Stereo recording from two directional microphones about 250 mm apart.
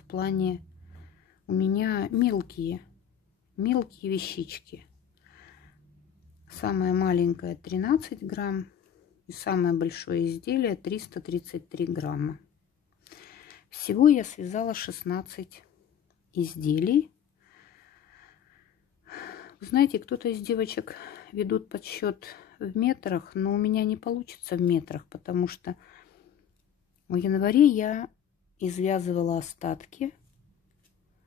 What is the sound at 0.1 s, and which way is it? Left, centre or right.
Speech, left.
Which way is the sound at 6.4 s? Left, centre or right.
Left.